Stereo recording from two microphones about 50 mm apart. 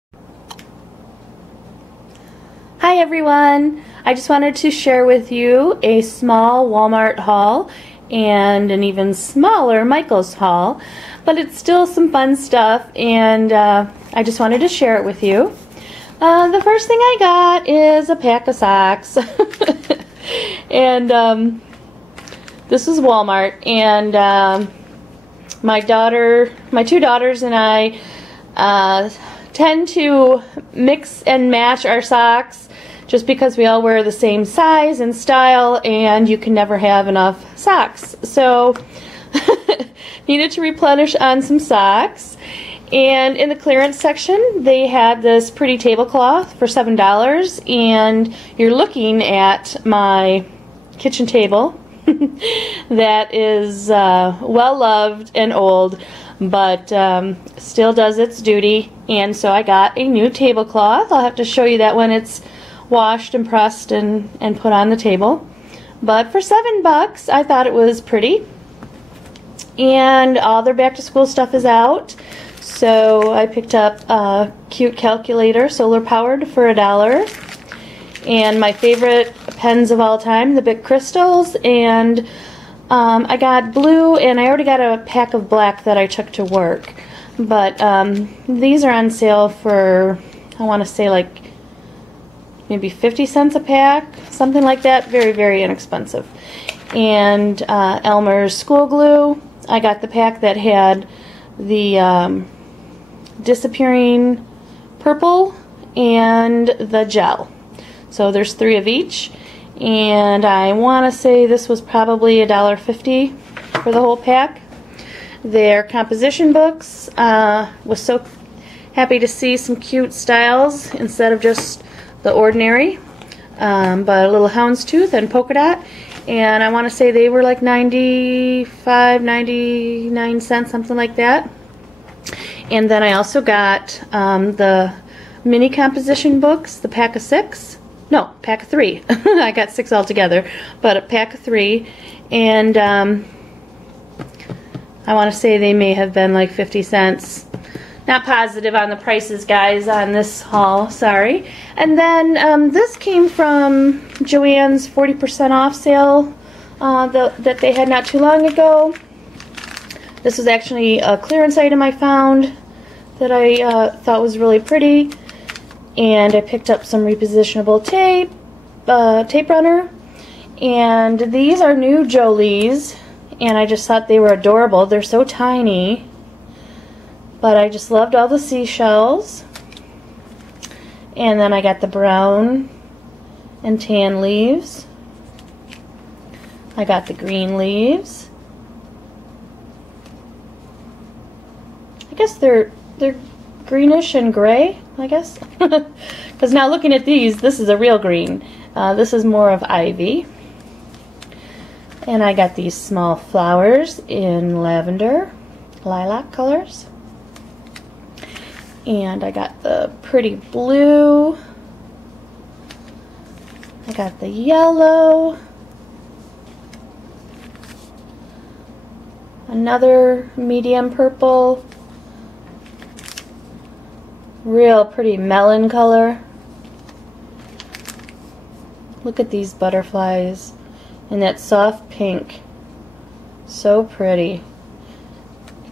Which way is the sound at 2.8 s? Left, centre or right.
Centre.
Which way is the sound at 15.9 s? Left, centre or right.
Centre.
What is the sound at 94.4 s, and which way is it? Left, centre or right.
Speech, centre.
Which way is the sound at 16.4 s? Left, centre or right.
Centre.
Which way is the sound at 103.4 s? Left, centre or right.
Centre.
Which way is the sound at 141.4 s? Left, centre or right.
Centre.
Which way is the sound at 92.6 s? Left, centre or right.
Centre.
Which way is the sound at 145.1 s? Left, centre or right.
Centre.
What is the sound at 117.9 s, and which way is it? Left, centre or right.
Speech, centre.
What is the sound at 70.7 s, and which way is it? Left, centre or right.
A woman's voice, centre.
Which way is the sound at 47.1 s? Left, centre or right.
Centre.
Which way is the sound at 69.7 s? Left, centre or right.
Centre.